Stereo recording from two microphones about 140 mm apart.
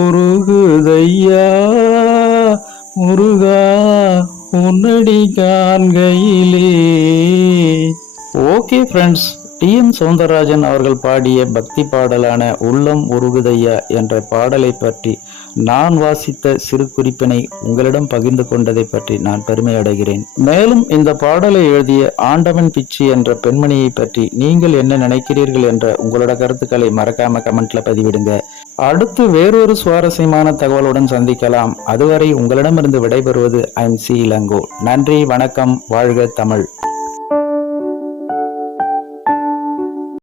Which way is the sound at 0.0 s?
35° left (ahead or behind).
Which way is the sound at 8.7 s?
55° left (ahead or behind).